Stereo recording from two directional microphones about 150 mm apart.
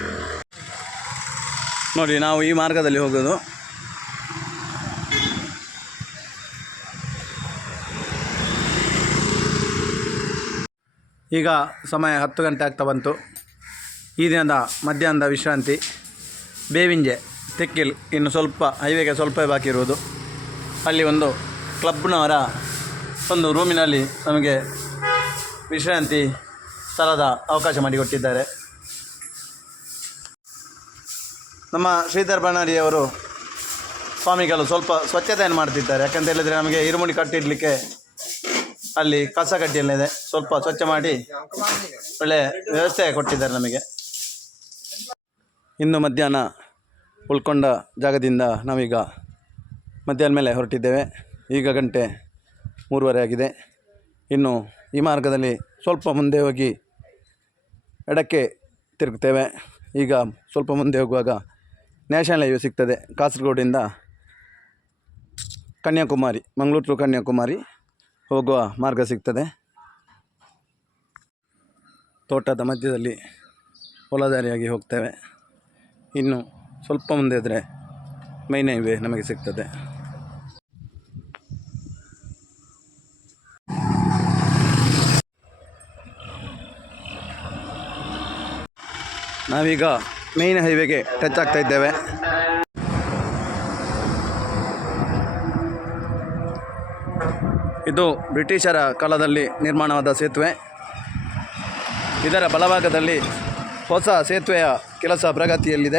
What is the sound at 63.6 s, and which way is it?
Speech, 5° right (ahead or behind).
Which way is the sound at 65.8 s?
5° right (ahead or behind).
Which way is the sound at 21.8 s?
Centre (ahead or behind).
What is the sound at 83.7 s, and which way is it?
Vehicle, 10° left (ahead or behind).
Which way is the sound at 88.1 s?
5° right (ahead or behind).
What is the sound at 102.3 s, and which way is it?
A man's voice, 5° left (ahead or behind).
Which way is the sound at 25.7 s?
Centre (ahead or behind).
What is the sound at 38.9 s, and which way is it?
Speech, 5° right (ahead or behind).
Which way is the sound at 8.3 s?
20° left (ahead or behind).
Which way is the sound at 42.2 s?
5° right (ahead or behind).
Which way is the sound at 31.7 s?
5° right (ahead or behind).